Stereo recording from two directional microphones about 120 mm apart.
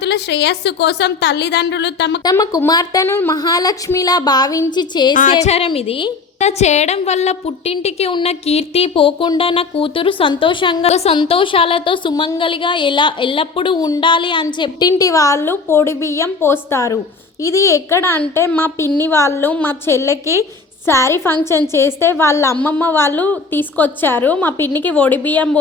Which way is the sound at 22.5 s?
15° left (ahead or behind).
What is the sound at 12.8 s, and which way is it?
A woman's voice, 40° left (ahead or behind).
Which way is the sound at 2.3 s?
35° left (ahead or behind).